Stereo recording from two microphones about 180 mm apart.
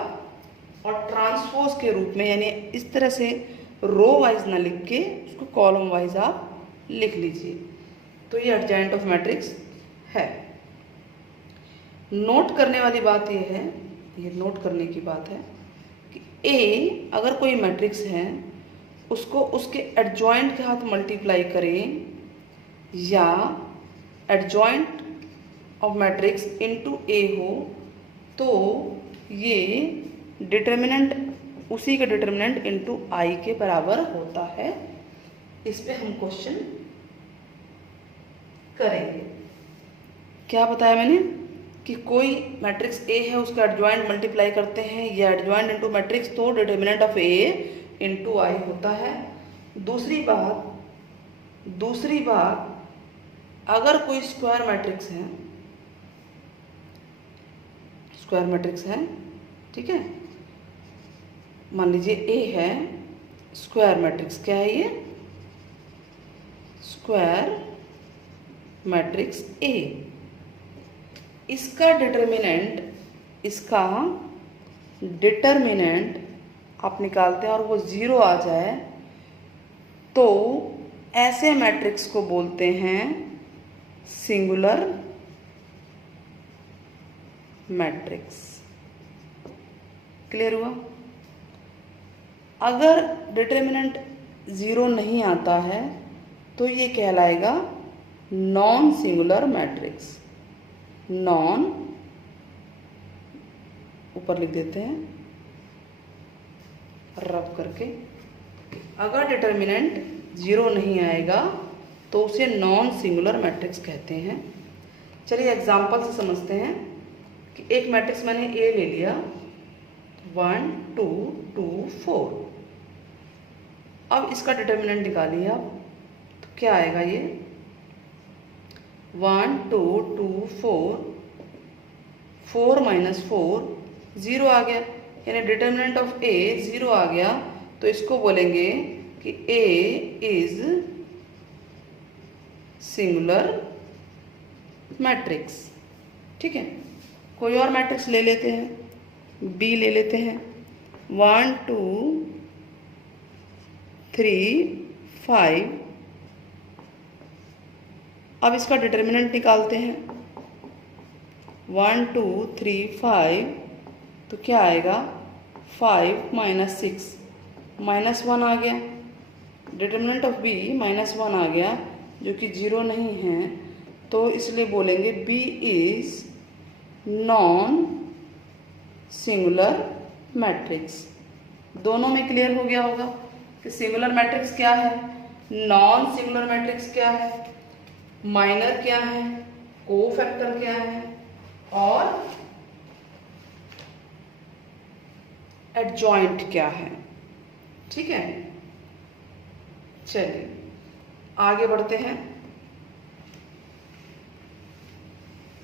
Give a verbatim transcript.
और ट्रांसपोज के रूप में, यानी इस तरह से रो वाइज ना लिख के उसको कॉलम वाइज आप लिख लीजिए। तो ये एडजॉइंट ऑफ मैट्रिक्स है। नोट करने वाली बात ये है, ये नोट करने की बात है कि ए अगर कोई मैट्रिक्स है उसको उसके एडजॉइंट के साथ मल्टीप्लाई करें या एडजॉइंट ऑफ मैट्रिक्स इनटू ए हो तो ये डिटर्मिनेंट उसी का डिटर्मिनेंट इनटू आई के बराबर होता है। इस पे हम क्वेश्चन करेंगे। क्या बताया मैंने कि कोई मैट्रिक्स ए है उसका एडजॉइंट मल्टीप्लाई करते हैं या एडजॉइंट इनटू मैट्रिक्स तो determinant of A into I होता है। दूसरी बात दूसरी बात अगर कोई स्क्वायर मैट्रिक्स है स्क्वायर मैट्रिक्स है ठीक है, मान लीजिए ए है स्क्वायर मैट्रिक्स। क्या है ये? Square matrix A. इसका डिटर्मिनेंट इसका डिटर्मिनेंट आप निकालते हैं और वो ज़ीरो आ जाए तो ऐसे मैट्रिक्स को बोलते हैं सिंगुलर मैट्रिक्स। क्लियर हुआ? अगर डिटर्मिनेंट ज़ीरो नहीं आता है तो ये कहलाएगा नॉन सिंगुलर मैट्रिक्स। नॉन ऊपर लिख देते हैं रब करके, अगर डिटर्मिनेंट ज़ीरो नहीं आएगा तो उसे नॉन सिंगुलर मैट्रिक्स कहते हैं। चलिए एग्जांपल से समझते हैं कि एक मैट्रिक्स मैंने ए ले लिया वन टू टू फोर। अब इसका डिटर्मिनेंट निकालिए आप, तो क्या आएगा? ये one two to four, four minus four zero आ गया, यानी डिटर्मिनेंट ऑफ ए ज़ीरो आ गया। तो इसको बोलेंगे कि ए इज सिंगुलर मैट्रिक्स। ठीक है, कोई और मैट्रिक्स ले लेते हैं, बी ले लेते हैं, वन टू थ्री फाइव। अब इसका डिटर्मिनेंट निकालते हैं, वन टू थ्री फाइव, तो क्या आएगा? Five minus six, minus one आ गया। Determinant of B minus one आ गया जो कि जीरो नहीं है, तो इसलिए बोलेंगे B is non singular matrix. दोनों में क्लियर हो गया होगा कि सिंगुलर मैट्रिक्स क्या है, नॉन सिंगुलर मैट्रिक्स क्या है, माइनर क्या है, कोफैक्टर क्या है और एडजॉइंट क्या है। ठीक है, चलिए आगे बढ़ते हैं।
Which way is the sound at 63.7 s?
50° right (ahead or behind).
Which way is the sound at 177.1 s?
25° left (ahead or behind).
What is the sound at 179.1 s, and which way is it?
Speech, 25° left (ahead or behind).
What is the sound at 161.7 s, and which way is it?
Speech, 40° left (ahead or behind).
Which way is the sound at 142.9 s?
55° right (ahead or behind).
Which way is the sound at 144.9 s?
50° right (ahead or behind).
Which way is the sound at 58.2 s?
55° right (ahead or behind).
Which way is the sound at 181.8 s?
25° left (ahead or behind).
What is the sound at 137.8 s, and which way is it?
A man's voice, 55° right (ahead or behind).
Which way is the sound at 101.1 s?
25° left (ahead or behind).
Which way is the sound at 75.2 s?
25° left (ahead or behind).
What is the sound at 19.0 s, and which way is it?
Speech, 55° right (ahead or behind).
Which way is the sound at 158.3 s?
40° left (ahead or behind).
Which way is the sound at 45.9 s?
45° right (ahead or behind).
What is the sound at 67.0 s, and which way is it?
A woman's voice, 50° right (ahead or behind).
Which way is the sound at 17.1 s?
50° right (ahead or behind).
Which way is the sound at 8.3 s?
60° right (ahead or behind).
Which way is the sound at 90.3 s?
15° left (ahead or behind).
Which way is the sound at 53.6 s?
55° right (ahead or behind).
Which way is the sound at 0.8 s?
60° right (ahead or behind).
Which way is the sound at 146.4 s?
35° right (ahead or behind).